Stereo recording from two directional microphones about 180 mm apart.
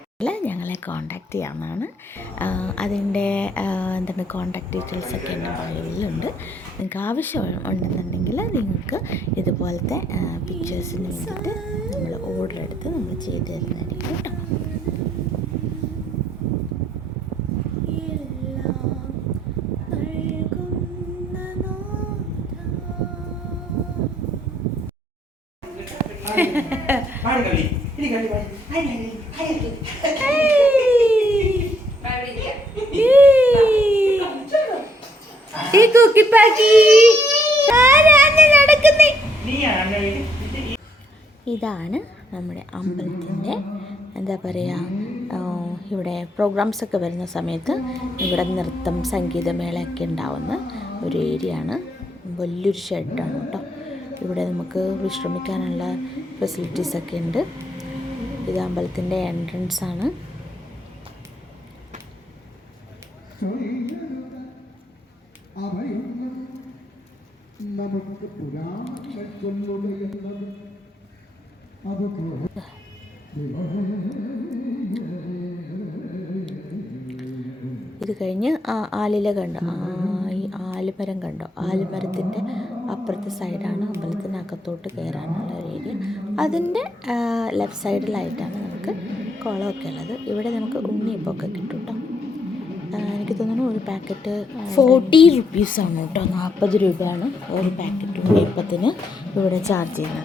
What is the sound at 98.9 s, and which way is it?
A woman's voice, 25° left (ahead or behind).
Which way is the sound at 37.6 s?
15° right (ahead or behind).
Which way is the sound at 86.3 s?
5° right (ahead or behind).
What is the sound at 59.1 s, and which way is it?
A woman's voice, centre (ahead or behind).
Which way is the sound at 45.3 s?
Centre (ahead or behind).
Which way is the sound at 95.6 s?
45° left (ahead or behind).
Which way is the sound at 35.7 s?
15° right (ahead or behind).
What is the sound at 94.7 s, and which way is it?
A woman's voice, 20° left (ahead or behind).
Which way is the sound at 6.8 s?
10° left (ahead or behind).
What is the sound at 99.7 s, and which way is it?
A woman's voice, 10° left (ahead or behind).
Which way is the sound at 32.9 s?
10° right (ahead or behind).